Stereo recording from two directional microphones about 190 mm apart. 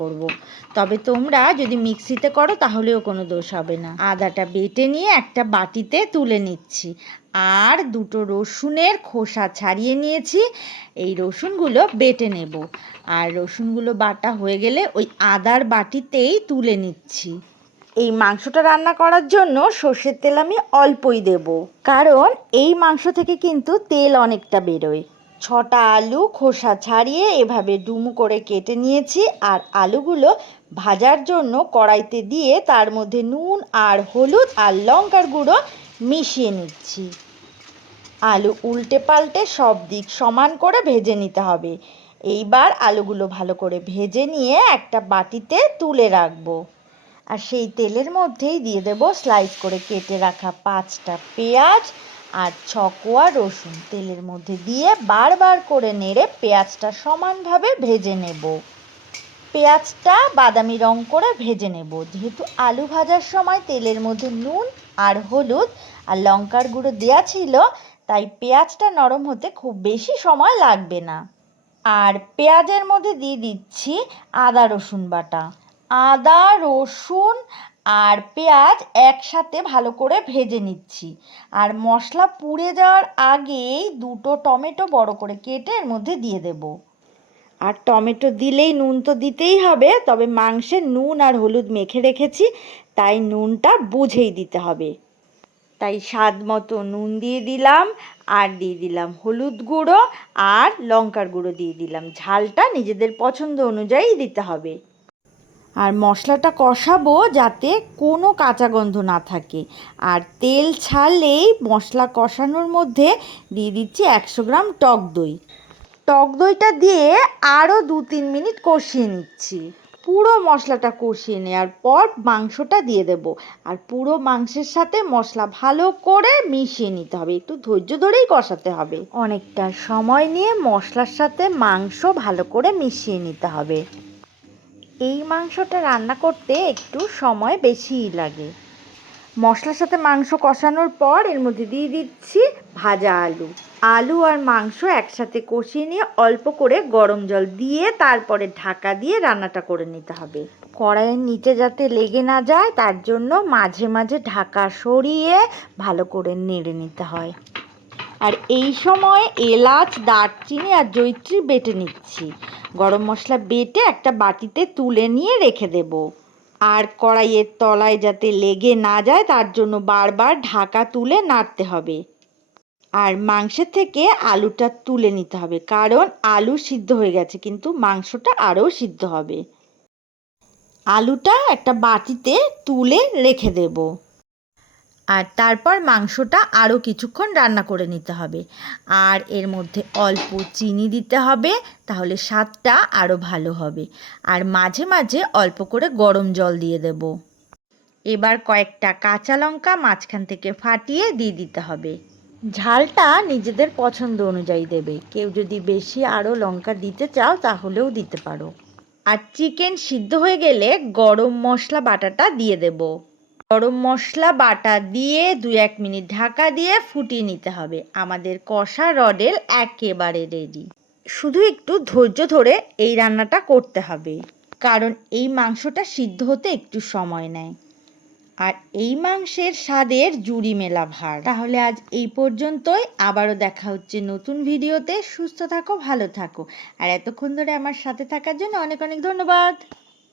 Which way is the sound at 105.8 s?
20° right (ahead or behind).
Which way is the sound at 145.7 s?
10° right (ahead or behind).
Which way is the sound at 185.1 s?
20° right (ahead or behind).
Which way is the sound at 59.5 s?
25° right (ahead or behind).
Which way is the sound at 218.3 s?
20° right (ahead or behind).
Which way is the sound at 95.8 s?
Centre (ahead or behind).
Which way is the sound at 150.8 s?
15° right (ahead or behind).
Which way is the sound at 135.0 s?
15° right (ahead or behind).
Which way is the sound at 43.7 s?
30° right (ahead or behind).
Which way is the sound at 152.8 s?
15° right (ahead or behind).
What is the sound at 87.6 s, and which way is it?
A woman's voice, 35° right (ahead or behind).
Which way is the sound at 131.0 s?
15° right (ahead or behind).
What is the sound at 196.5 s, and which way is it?
A woman's voice, 25° right (ahead or behind).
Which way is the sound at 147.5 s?
5° left (ahead or behind).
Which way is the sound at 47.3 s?
20° right (ahead or behind).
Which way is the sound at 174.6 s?
25° right (ahead or behind).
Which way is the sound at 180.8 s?
25° right (ahead or behind).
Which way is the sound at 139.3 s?
10° right (ahead or behind).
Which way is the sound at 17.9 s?
10° right (ahead or behind).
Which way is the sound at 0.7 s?
20° right (ahead or behind).